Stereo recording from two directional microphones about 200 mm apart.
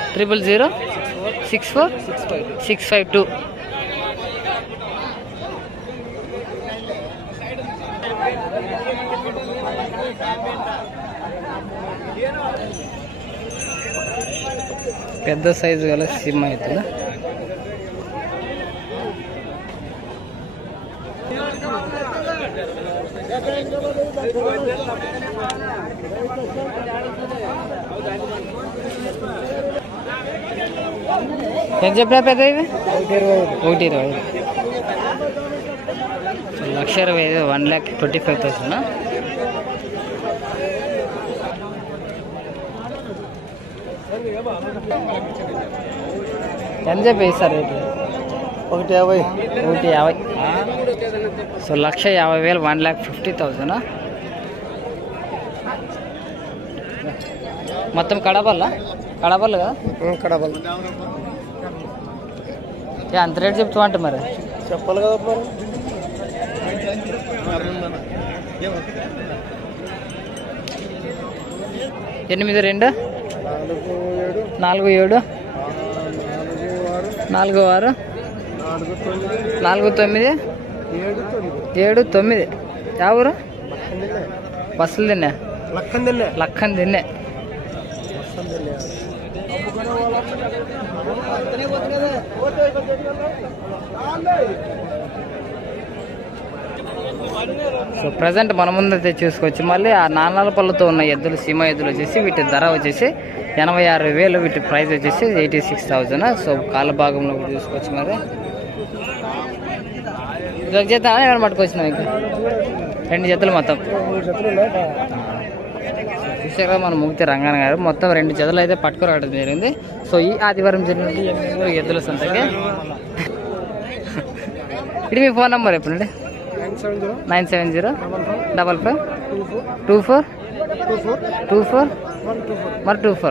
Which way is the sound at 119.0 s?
45° left (ahead or behind).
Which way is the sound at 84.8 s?
5° right (ahead or behind).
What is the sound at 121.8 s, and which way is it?
A man's voice, 5° left (ahead or behind).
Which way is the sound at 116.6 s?
25° left (ahead or behind).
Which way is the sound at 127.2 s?
5° left (ahead or behind).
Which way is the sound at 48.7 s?
20° right (ahead or behind).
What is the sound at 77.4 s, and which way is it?
Speech, 35° right (ahead or behind).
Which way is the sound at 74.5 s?
10° right (ahead or behind).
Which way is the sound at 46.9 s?
Centre (ahead or behind).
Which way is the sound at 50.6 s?
65° left (ahead or behind).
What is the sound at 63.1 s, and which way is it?
A man's voice, centre (ahead or behind).